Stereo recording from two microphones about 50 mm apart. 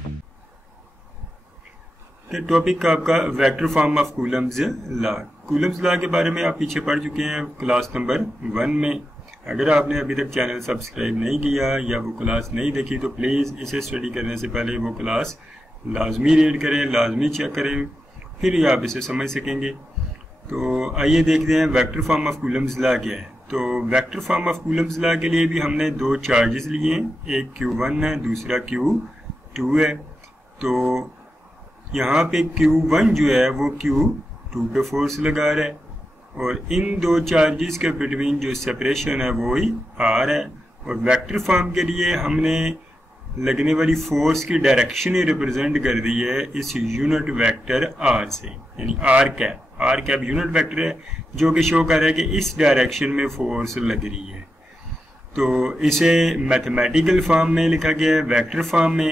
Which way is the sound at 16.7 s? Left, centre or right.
Centre.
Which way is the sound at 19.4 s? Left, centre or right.
Centre.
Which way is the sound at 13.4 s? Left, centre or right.
Centre.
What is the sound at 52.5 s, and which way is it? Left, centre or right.
Speech, centre.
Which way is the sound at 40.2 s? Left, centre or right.
Centre.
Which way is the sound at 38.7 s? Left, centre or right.
Centre.